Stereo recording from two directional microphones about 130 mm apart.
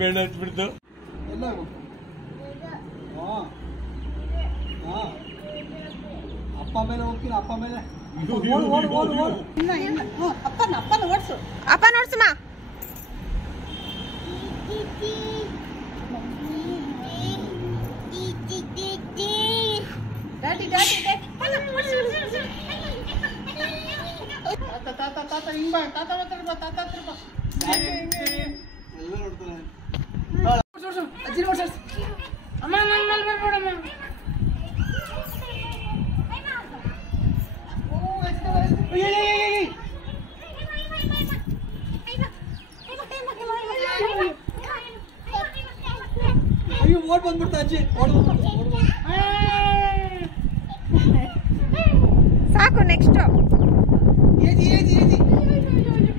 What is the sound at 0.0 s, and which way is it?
Speech, 30° right (ahead or behind).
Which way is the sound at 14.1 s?
Centre (ahead or behind).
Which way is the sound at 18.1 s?
Centre (ahead or behind).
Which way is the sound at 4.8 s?
Centre (ahead or behind).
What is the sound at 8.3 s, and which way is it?
A man's voice, 25° right (ahead or behind).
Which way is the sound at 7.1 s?
Centre (ahead or behind).